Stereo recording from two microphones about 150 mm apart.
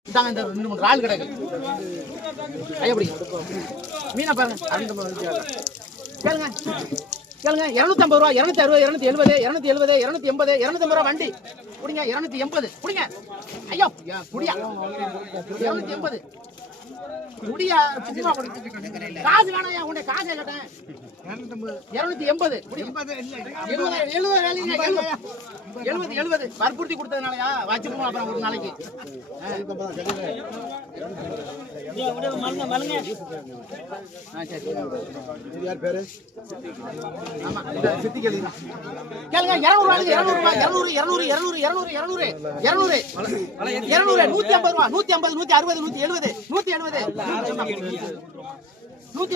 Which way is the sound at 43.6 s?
5° right (ahead or behind).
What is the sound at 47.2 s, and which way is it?
A man's voice, 5° right (ahead or behind).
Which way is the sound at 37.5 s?
15° right (ahead or behind).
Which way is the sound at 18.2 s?
Centre (ahead or behind).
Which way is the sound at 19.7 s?
20° right (ahead or behind).